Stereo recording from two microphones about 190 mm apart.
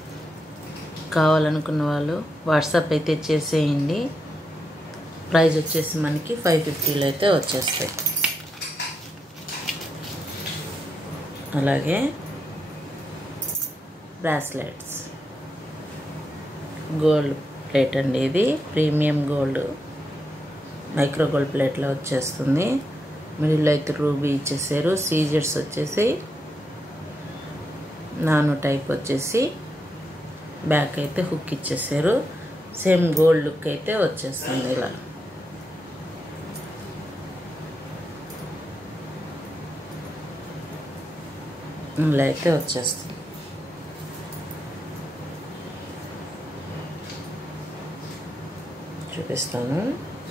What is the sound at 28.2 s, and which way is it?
Speech, 15° right (ahead or behind).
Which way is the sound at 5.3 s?
5° right (ahead or behind).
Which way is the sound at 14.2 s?
10° right (ahead or behind).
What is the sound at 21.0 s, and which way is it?
Speech, 10° right (ahead or behind).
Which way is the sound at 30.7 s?
10° right (ahead or behind).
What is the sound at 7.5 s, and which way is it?
Speech, 15° right (ahead or behind).